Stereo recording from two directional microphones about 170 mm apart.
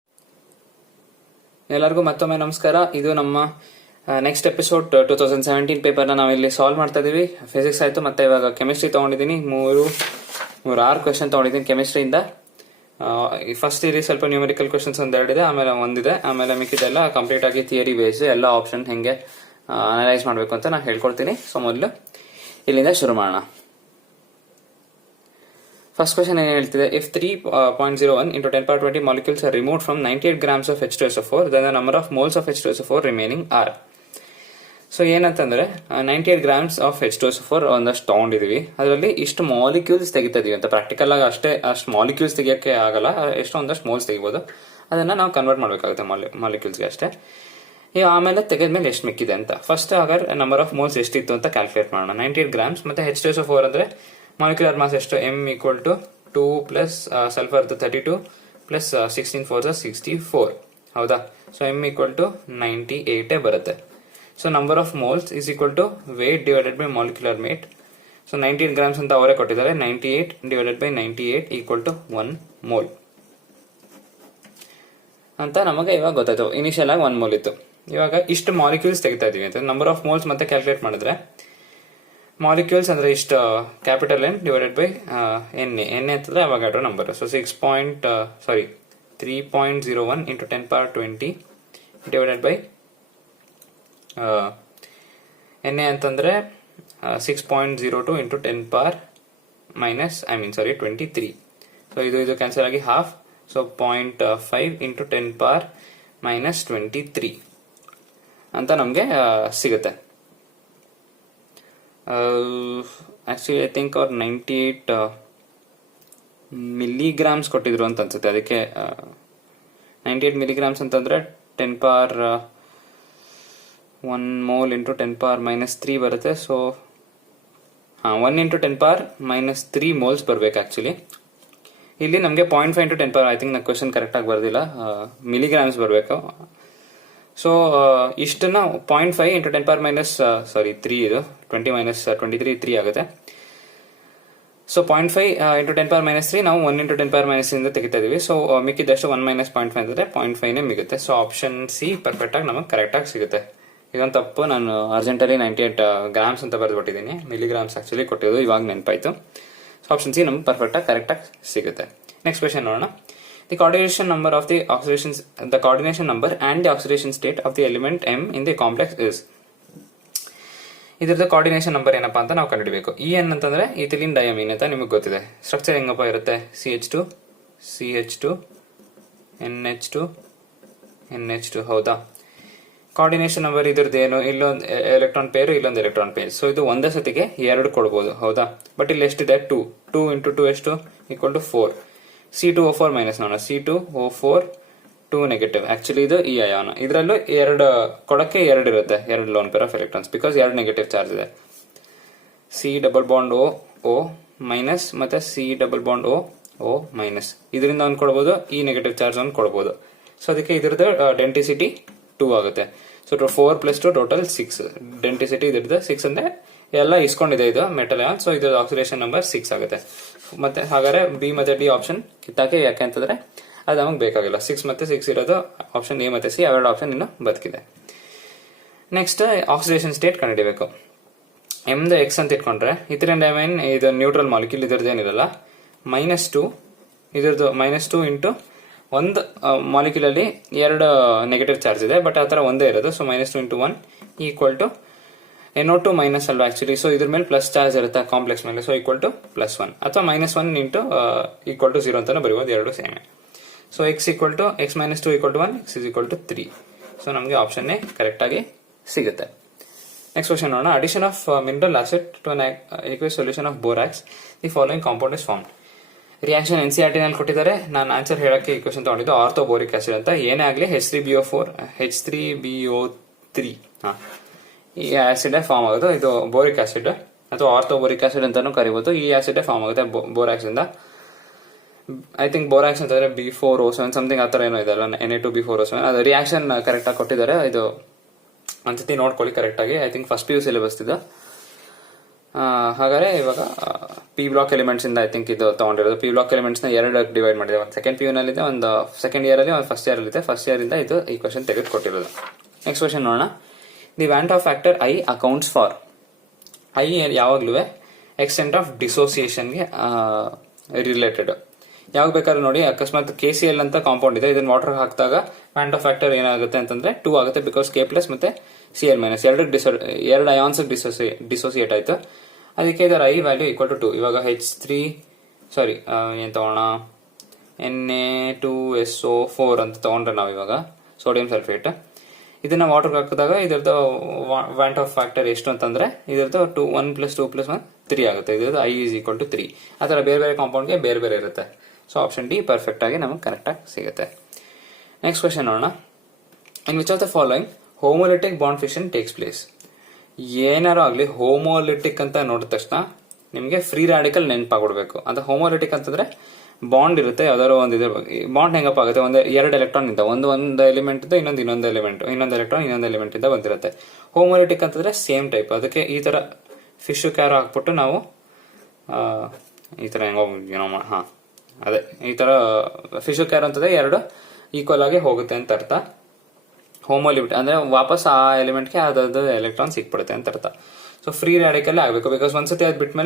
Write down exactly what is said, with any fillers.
ಎಲ್ಲರಿಗೂ ಮತ್ತೊಮ್ಮೆ ನಮಸ್ಕಾರ. ಇದು ನಮ್ಮ next episode two thousand seventeen ಪೇಪರ್ನ ನಾವಿಲ್ಲಿ ಸಾಲ್ವ್ ಮಾಡ್ತಾ ಇದೀವಿ. ಫಿಸಿಕ್ಸ್ ಆಯಿತು, ಮತ್ತೆ ಇವಾಗ ಕೆಮಿಸ್ಟ್ರಿ ತೊಗೊಂಡಿದ್ದೀನಿ. ಮೂರು ಮೂರು ಆರು ಕ್ವೆಶನ್ ತೊಗೊಂಡಿದ್ದೀನಿ ಕೆಮಿಸ್ಟ್ರಿಯಿಂದ. ಫಸ್ಟ್ ಇಲ್ಲಿ ಸ್ವಲ್ಪ ನ್ಯೂಮೆರಿಕಲ್ ಕ್ವೆಶನ್ಸ್ ಒಂದೆರಡಿದೆ, ಆಮೇಲೆ ಒಂದಿದೆ, ಆಮೇಲೆ ಮಿಕ್ಕಿದೆಲ್ಲ ಕಂಪ್ಲೀಟ್ ಆಗಿ ಥಿಯರಿ ಬೇಸ್ ಎಲ್ಲ ಆಪ್ಷನ್ ಹೆಂಗೆ ಅನಲೈಸ್ ಮಾಡಬೇಕು ಅಂತ ನಾನು ಹೇಳ್ಕೊಡ್ತೀನಿ. ಸೊ ಮೊದಲು ಇಲ್ಲಿಂದ ಶುರು ಮಾಡೋಣ. ಫಸ್ಟ್ ಕ್ವೆಶನ್ ಏನು ಹೇಳ್ತಿದೆ, if three point zero one into ten power twenty molecules are removed from ninety eight grams of H two S O four, then the number of moles of H two S O four remaining R. So ಏನಂತಂದ್ರೆ ninety eight grams of H two S O four ಒಂದಷ್ಟು ತಗೊಂಡಿದೀವಿ, ಅದರಲ್ಲಿ ಇಷ್ಟು molecules ತೆಗಿತಾ ಇದೀವಿ ಅಂತ. Practical ಆಗಿ ಅಷ್ಟೇ ಅಷ್ಟು ಮಾಲಿಕ್ಯೂಲ್ಸ್ ತೆಗಿಯೋಕ್ಕೆ ಆಗಲ್ಲ, ಎಷ್ಟೋ ಒಂದಷ್ಟು ಮೋಲ್ಸ್ ತೆಗಿಬೋದು. ಅದನ್ನ ನಾವು ಕನ್ವರ್ಟ್ ಮಾಡಬೇಕಾಗುತ್ತೆ ಮಾಲಿಕ್ಯೂಲ್ಸ್ಗೆ ಅಷ್ಟೇ. ಈಗ ಆಮೇಲೆ ತೆಗೆದ್ಮೇಲೆ ಎಷ್ಟು ಮಿಕ್ಕಿದೆ ಅಂತ. ಫಸ್ಟ್ ಹಾಗಾದ್ರೆ ನಂಬರ್ ಆಫ್ ಮೋಲ್ಸ್ ಎಷ್ಟಿತ್ತು ಅಂತ ಕ್ಯಾಲ್ಕುಲೇಟ್ ಮಾಡೋಣ. ನೈಂಟಿ ಏಟ್ ಗ್ರಾಮ್ಸ್ ಮತ್ತೆ H two S O four ಅಂದ್ರೆ ಮಾಲಿಕ್ಯುಲರ್ ಮಾಸ್ ಎಷ್ಟು, M equal to two plus sulphur thirty two plus sixteen four sixty four, ಹೌದಾ? So M equal to ninety ಏಟೇ ಬರುತ್ತೆ. So number of moles is equal to wait divided by molecular wait. So ninety eight grams ಅಂತ ಅವರೇ ಕೊಟ್ಟಿದ್ದಾರೆ. Ninety eight divided by ninety eight equal to one mole ಅಂತ ನಮಗೆ ಇವಾಗ ಗೊತ್ತಾಯ್ತು. Initial ಆಗಿ one mole ಇತ್ತು. ಇವಾಗ ಇಷ್ಟು ಮಾಲಿಕ್ಯೂಲ್ಸ್ ತೆಗಿತಾ ಇದೀವಿ ಅಂತ ನಂಬರ್ ಆಫ್ ಮೋಲ್ಸ್ ಮತ್ತೆ ಕ್ಯಾಲ್ಕುಲೇಟ್ ಮಾಡಿದ್ರೆ, ಮಾಲಿಕ್ಯೂಲ್ಸ್ ಅಂದ್ರೆ ಇಷ್ಟು capital N divided by N A N A ಅಂತಂದ್ರೆ ಅವಾಗ ಆಡೋ number. So six point sorry three point zero one into ten power twenty divided by N A ಅಂತಂದ್ರೆ six point zero two into ten power minus I mean sorry twenty three. So ಇದು ಇದು cancel ಆಗಿ half. So point five into ten power minus twenty three ಅಂತ ನಮಗೆ ಸಿಗುತ್ತೆ. Actually I think ಅವ್ರು ninety eight milligrams ಕೊಟ್ಟಿದ್ರು ಅಂತ ಅನ್ಸುತ್ತೆ. ಅದಕ್ಕೆ ನೈಂಟಿ ಏಟ್ ಮಿಲಿಗ್ರಾಮ್ಸ್ ಅಂತಂದ್ರೆ ten power one mole into ten power minus three ಬರುತ್ತೆ. ಸೊ ಹಾ one into ten power minus three moles ಬರ್ಬೇಕು. ಆಕ್ಚುಲಿ ಇಲ್ಲಿ ನಮಗೆ point five into ten power I think ನಾ ಕ್ವೆಶನ್ ಕರೆಕ್ಟ್ ಆಗಿ ಬರ್ದಿಲ್ಲ, ಮಿಲಿಗ್ರಾಮ್ಸ್ ಬರಬೇಕು. So ಇಷ್ಟನ್ನ point five into ten power minus sorry three, ಇದು twenty minus twenty three three ಆಗುತ್ತೆ. So point five into ten power minus three ನಾವು one into ten power minus ಇಂದ ತೆಗಿತಾ ಇದೀವಿ. So ಮಿಕ್ಕಿದಷ್ಟು one minus point five ಅಂದ್ರೆ point five ನೇ ಮಿಗುತ್ತೆ. So option C perfect ಆಗಿ ನಮಗೆ ಕರೆಕ್ಟ್ ಆಗಿ ಸಿಗುತ್ತೆ. ಇದೊಂದು ತಪ್ಪು, ನಾನು ಅರ್ಜೆಂಟಲ್ಲಿ ನೈಂಟಿ ಏಟ್ ಗ್ರಾಮ್ಸ್ ಅಂತ ಬರೆದ್ಬಿಟ್ಟಿದ್ದೀನಿ, ಮಿಲಿಗ್ರಾಮ್ಸ್ ಆಕ್ಚುಲಿ ಕೊಟ್ಟಿದ್ದು, ಇವಾಗ ನೆನಪಾಯ್ತು. ಸೊ ಆಪ್ಷನ್ ಸಿ ನಮ್ಗೆ ಪರ್ಫೆಕ್ಟ್ ಆಗಿ ಕರೆಕ್ಟ್ ಆಗಿ ಸಿಗುತ್ತೆ. ನೆಕ್ಸ್ಟ್ ಕ್ವೆಶನ್ ನೋಡೋಣ. The coordination number of the oxidations, the coordination number and the oxidation state of the element M in the complex is. ಇದರದ coordination number ಏನಪ್ಪಾ ಅಂತ ನಾವು ಕಂಡುಹಿಡಿಯಬೇಕು. E n ಅಂತಂದ್ರೆ ಇಥಿಲಿನ್ ಡಯಾಮೀನ್ ಅಂತ ನಿಮಗೆ ಗೊತ್ತಿದೆ. ಸ್ಟ್ರಕ್ಚರ್ ಹೆಂಗಪ್ಪ ಇರುತ್ತೆ, C H two C H two N H two N H two, ಹೌದಾ? coordination number ಇದ್ರದ್ದು ಏನು, ಇಲ್ಲೊಂದು ಎಲೆಕ್ಟ್ರಾನ್ ಪೇರ್, ಇಲ್ಲೊಂದು ಎಲೆಕ್ಟ್ರಾನ್ ಪೇರ್. ಸೊ ಇದು ಒಂದೇ ಸತಿಗೆ ಎರಡು ಕೊಡ್ಬೋದು, ಹೌದಾ? ಬಟ್ ಇಲ್ಲಿ ಎಷ್ಟಿದೆ, ಟೂ ಟೂ ಇಂಟು ಟೂ ಎಷ್ಟು equal to four. C to O four minus ನೋಡೋಣ, C to O four two negative. Actually ಇದು ಈ ಅಯಾನ್, ಇದರಲ್ಲೂ ಎರಡು ಕೊಡಕ್ಕೆ ಎರಡು ಇರುತ್ತೆ, ಎರಡು lone pair of electrons, because ಎರಡು ನೆಗೆಟಿವ್ ಚಾರ್ಜ್ ಇದೆ. ಸಿ ಡಬಲ್ ಬಾಂಡ್ ಓ ಓ ಮೈನಸ್ ಮತ್ತೆ ಸಿ ಡಬಲ್ ಬಾಂಡ್ ಓ ಓ ಮೈನಸ್. ಇದರಿಂದ ಒಂದು ಕೊಡಬಹುದು, ಈ ನೆಗೆಟಿವ್ ಚಾರ್ಜ್ ಒಂದು ಕೊಡಬಹುದು. ಸೊ ಅದಕ್ಕೆ ಇದರದ ಡೆನ್ಸಿಟಿ ಟೂ ಆಗುತ್ತೆ. So four plus two total six. Density ಇದ್ರದ್ದು ಸಿಕ್ಸ್ ಅಂದ್ರೆ ಎಲ್ಲ ಇಸ್ಕೊಂಡಿದೆ ಇದು ಮೆಟಲ್. ಸೊ ಇದು ಆಕ್ಸಿಡೇಷನ್ ನಂಬರ್ ಸಿಕ್ಸ್ ಆಗುತ್ತೆ. ಮತ್ತೆ ಹಾಗಾದ್ರೆ ಬಿ ಮತ್ತೆ ಡಿ ಆಪ್ಷನ್ ಕಿತ್ತಾಕೆ, ಯಾಕೆ ಅಂತಂದ್ರೆ ಅದು ನಮಗೆ ಬೇಕಾಗಿಲ್ಲ. ಸಿಕ್ಸ್ ಮತ್ತೆ ಸಿಕ್ಸ್ ಇರೋದು ಆಪ್ಷನ್ ಎ ಮತ್ತೆ ಸಿ, ಅವೆರಡು ಆಪ್ಷನ್ ಇನ್ನು ಬದುಕಿದೆ. ನೆಕ್ಸ್ಟ್ ಆಕ್ಸಿಡೇಷನ್ ಸ್ಟೇಟ್ ಕಂಡುಹಿಡಿಯಬೇಕು. ಎಮ್ದು ಎಕ್ಸ್ ಅಂತ ಇಟ್ಕೊಂಡ್ರೆ ಇದರಿಂದ ಐಮೀನ್ ಇದು ನ್ಯೂಟ್ರಲ್ ಮಾಲಿಕ್ಯೂಲ್, ಇದ್ರದ್ದು ಏನಿರಲ್ಲ ಮೈನಸ್ ಟು, ಇದ್ರದ್ದು ಮೈನಸ್ ಟು ಇಂಟು ಒಂದು ಮಾಲಿಕ್ಯೂಲ್ ಅಲ್ಲಿ ಎರಡು ನೆಗೆಟಿವ್ ಚಾರ್ಜ್ ಇದೆ, ಬಟ್ ಆ ತರ ಒಂದೇ ಇರೋದು. So minus two into one equal to N O to minus ಅಲ್ವಾ ಆಕ್ಚುಲಿ. ಸೊ ಇದ್ರ ಮೇಲೆ ಪ್ಲಸ್ ಚಾರ್ಜ್ ಇರುತ್ತೆ ಕಾಂಪ್ಲೆಕ್ಸ್ ಮೇಲೆ, so equal to plus one ಅಥವಾ minus one into equal to zero ಅಂತಾನೆ ಬರೀಬಹುದು, ಎರಡು same. So X equal to X minus two equal to one, X is equal to three. So ನಮಗೆ option A correct ಆಗಿ ಸಿಗುತ್ತೆ. Next question ನೋಡೋಣ. Addition of mineral acid to an aqueous solution of borax, the following compound is formed. Reaction N C R T ನಲ್ಲಿ ಕೊಟ್ಟಿದ್ದಾರೆ. ನಾನು answer ಹೇಳಕ್ಕೆ ಈ question ತಗೊಂಡಿದ್ದು ಆರ್ಥೋಬೋರಿಕ್ ಆಸಿಡ್ ಅಂತ. ಏನೇ ಆಗಲಿ H three B O four H three B O three ಈ ಆಸಿಡ್ ಫಾರ್ಮ್ ಆಗೋದು. ಇದು ಬೋರಿಕ್ ಆಸಿಡ್ ಅಥವಾ ಆರ್ಥೋಬೋರಿಕ್ ಆಸಿಡ್ ಅಂತಾನು ಕರಿಬಹುದು. ಈ ಆಸಿಡ್ ಫಾರ್ಮ್ ಆಗುತ್ತೆ ಬೋರಾಕ್ಸ್ ಇಂದ. ಐ ಥಿಂಕ್ ಬೋರಾಕ್ಸ್ ಅಂತಂದ್ರೆ ಬಿ ಫೋರ್ ಓ ಸೆವೆನ್ ಸಮಥಿಂಗ್ ಆತರ ಏನೋ ಇದೆ ಅಲ್ಲ, N A to B four O seven. ಅದು ರಿಯಾಕ್ಷನ್ ಕರೆಕ್ಟ್ ಆಗಿ ಕೊಟ್ಟಿದ್ದಾರೆ. ಇದು ಒಂದ್ಸತಿ ನೋಡ್ಕೊಳ್ಳಿ ಕರೆಕ್ಟ್ ಆಗಿ. I think first P U syllabus ಇದು. ಹಾಗಾದ್ರೆ ಇವಾಗ ಪಿ ಬ್ಲಾಕ್ ಎಲಿಮೆಂಟ್ಸ್ ಇಂದ ಐ ಥಿಂಕ್ ಇದು ತಗೊಂಡಿರೋದು. ಪಿ ಬ್ಲಾಕ್ ಎಲಿಮೆಂಟ್ಸ್ ನ ಎರಡು ಡಿವೈಡ್ ಮಾಡಿದೆ. ಒಂದು ಸೆಕೆಂಡ್ ಪಿ ಯು ನಲ್ಲಿ ಇದೆ, ಒಂದು ಸೆಕೆಂಡ್ ಇಯರ್ ಅಲ್ಲಿ, ಒಂದು ಫಸ್ಟ್ ಇಯರ್ ಅಲ್ಲಿ ಇದೆ. ಫಸ್ಟ್ ಇಯರ್ ಇಂದ ಇದು ಈ ಕ್ವಶನ್ ತೆಗೆದುಕೊಟ್ಟಿರೋದು. ನೆಕ್ಸ್ಟ್ ಕ್ವಶನ್ ನೋಡೋಣ. The ವ್ಯಾಂಟ್ of factor I accounts for. I ಯಾವಾಗ್ಲೂ ಎಕ್ಸ್ಟೆಂಟ್ ಆಫ್ ಡಿಸೋಸಿಯೇಷನ್ ಗೆ ರಿಲೇಟೆಡ್. ಯಾವಾಗ ಬೇಕಾದ್ರೂ ನೋಡಿ, ಅಕಸ್ಮಾತ್ ಕೆ ಸಿ ಎಲ್ ಅಂತ ಕಾಂಪೌಂಡ್ ಇದೆ, ಇದನ್ನ ವಾಟರ್ ಹಾಕಿದಾಗ ವ್ಯಾಂಟ್ ಆಫ್ ಫ್ಯಾಕ್ಟರ್ ಏನಾಗುತ್ತೆ ಅಂತಂದ್ರೆ ಟೂ ಆಗುತ್ತೆ. ಬಿಕಾಸ್ ಕೆ ಪ್ಲಸ್ ಮತ್ತೆ ಸಿ ಎಲ್ ಮೈನಸ್ ಎರಡು ಎರಡು ಅಯಾನ್ಸ್ ಡಿಸೋಸಿಯೇಟ್ ಆಯ್ತು. ಅದಕ್ಕೆ ಇದರ I value equal to two. ಇವಾಗ ಹೆಚ್ ತ್ರೀ ಸಾರಿ ಏನ್ ತಗೋಣ, N A to S O four ಅಂತ ತಗೊಂಡ್ರೆ ನಾವು ಇವಾಗ ಸೋಡಿಯಂ ಸಲ್ಫೇಟ್, ಇದನ್ನ ವಾಟರ್ ಹಾಕಿದಾಗ ಇದರದ್ದು ವ್ಯಾಂಟ್ ಆಫ್ ಫ್ಯಾಕ್ಟರ್ ಎಷ್ಟು ಅಂತಂದ್ರೆ ಇದರದ್ದು two one plus two plus one three ಆಗುತ್ತೆ. ಇದರದ್ದು I is equal to three. ಆ ತರ ಬೇರೆ ಬೇರೆ ಕಾಂಪೌಂಡ್ಗೆ ಬೇರೆ ಬೇರೆ ಇರುತ್ತೆ. ಸೊ ಆಪ್ಷನ್ ಡಿ ಪರ್ಫೆಕ್ಟ್ ಆಗಿ ನಮಗೆ ಕರೆಕ್ಟ್ ಆಗಿ ಸಿಗುತ್ತೆ. ನೆಕ್ಸ್ಟ್ ಕ್ವಶನ್ ನೋಡೋಣ. In which of the following ಹೋಮೋಲಿಟಿಕ್ bond fission takes place. ಏನಾರು ಆಗ್ಲಿ ಹೋಮೋಲಿಟಿಕ್ ಅಂತ ನೋಡಿದ ತಕ್ಷಣ ನಿಮಗೆ ಫ್ರೀ ರಾಡಿಕಲ್ ನೆನಪಾಗ್ಬಿಡ್ಬೇಕು. ಅಂತ ಹೋಮೋಲಿಟಿಕ್ ಅಂತಂದ್ರೆ ಬಾಂಡ್ ಇರುತ್ತೆ, ಯಾವ್ದಾದ್ರು ಒಂದು ಇದೆ. ಬಾಂಡ್ ಹೆಂಗಪ್ಪ ಆಗುತ್ತೆ, ಒಂದು ಎರಡು ಎಲೆಕ್ಟ್ರಾನ್ ಇಂದ ಒಂದು ಒಂದು ಎಲಿಮೆಂಟ್ ಇಂದ ಇನ್ನೊಂದು ಇನ್ನೊಂದು ಎಲಿಮೆಂಟ್, ಇನ್ನೊಂದು ಎಲೆಕ್ಟ್ರಾನ್ ಇನ್ನೊಂದು ಎಲಿಮೆಂಟ್ ಇಂದ ಬಂದಿರುತ್ತೆ. ಹೋಮೋಲಿಟಿಕ್ ಅಂತಂದ್ರೆ ಸೇಮ್ ಟೈಪ್. ಅದಕ್ಕೆ ಈ ತರ ಫಿಶ್ ಕ್ಯಾರೋ ಹಾಕ್ಬಿಟ್ಟು ನಾವು ಈ ತರ ಹೆಂಗೋ ಏನೋ ಹಾ ಅದೇ ಈ ತರ ಫಿಶ್ ಕ್ಯಾರೋ ಅಂತಂದ್ರೆ ಎರಡು ಈಕ್ವಲ್ ಆಗಿ ಹೋಗುತ್ತೆ ಅಂತ ಅರ್ಥ. ಹೋಮೋಲಿಟಿಕ್ ಅಂದ್ರೆ ವಾಪಸ್ ಆ ಎಲಿಮೆಂಟ್ಗೆ ಯಾವ್ದಾದ್ರು ಎಲೆಕ್ಟ್ರಾನ್ ಸಿಕ್ಬಿಡುತ್ತೆ ಅಂತ ಅರ್ಥ. ಸೊ ಫ್ರೀ ರಾಡಿಕಲ್ ಆಗ್ಬೇಕು. ಬಿಕಾಸ್ ಒಂದ್ಸತಿ ಅದ್ ಬಿಟ್ಮೇಲೆ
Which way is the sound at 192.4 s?
45° right (ahead or behind).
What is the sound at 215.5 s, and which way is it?
Speech, 45° right (ahead or behind).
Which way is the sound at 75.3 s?
35° right (ahead or behind).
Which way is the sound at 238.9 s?
35° right (ahead or behind).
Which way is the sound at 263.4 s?
35° right (ahead or behind).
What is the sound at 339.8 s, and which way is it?
Speech, 25° right (ahead or behind).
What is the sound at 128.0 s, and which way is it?
Speech, 40° right (ahead or behind).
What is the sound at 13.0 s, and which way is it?
Speech, 45° right (ahead or behind).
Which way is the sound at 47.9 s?
40° right (ahead or behind).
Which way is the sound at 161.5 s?
35° right (ahead or behind).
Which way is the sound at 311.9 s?
35° right (ahead or behind).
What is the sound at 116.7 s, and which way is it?
Speech, 40° right (ahead or behind).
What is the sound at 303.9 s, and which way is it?
Speech, 45° right (ahead or behind).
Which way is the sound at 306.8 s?
35° right (ahead or behind).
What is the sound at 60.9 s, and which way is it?
Speech, 45° right (ahead or behind).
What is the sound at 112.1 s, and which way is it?
Speech, 45° right (ahead or behind).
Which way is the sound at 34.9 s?
50° right (ahead or behind).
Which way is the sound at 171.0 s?
55° right (ahead or behind).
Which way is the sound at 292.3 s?
30° right (ahead or behind).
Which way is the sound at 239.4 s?
30° right (ahead or behind).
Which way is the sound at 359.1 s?
35° right (ahead or behind).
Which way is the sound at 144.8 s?
40° right (ahead or behind).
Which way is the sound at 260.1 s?
35° right (ahead or behind).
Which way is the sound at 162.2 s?
50° right (ahead or behind).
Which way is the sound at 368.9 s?
45° right (ahead or behind).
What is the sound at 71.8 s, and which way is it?
Speech, 45° right (ahead or behind).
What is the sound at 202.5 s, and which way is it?
Speech, 40° right (ahead or behind).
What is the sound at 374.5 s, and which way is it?
A man's voice, 35° right (ahead or behind).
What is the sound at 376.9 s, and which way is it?
A man's voice, 40° right (ahead or behind).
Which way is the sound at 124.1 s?
45° right (ahead or behind).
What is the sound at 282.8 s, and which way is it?
Speech, 40° right (ahead or behind).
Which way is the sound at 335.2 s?
40° right (ahead or behind).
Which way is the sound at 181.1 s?
55° right (ahead or behind).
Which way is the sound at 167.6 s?
40° right (ahead or behind).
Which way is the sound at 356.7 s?
40° right (ahead or behind).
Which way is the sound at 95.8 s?
45° right (ahead or behind).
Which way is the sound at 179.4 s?
55° right (ahead or behind).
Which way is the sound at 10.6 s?
30° right (ahead or behind).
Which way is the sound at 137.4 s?
45° right (ahead or behind).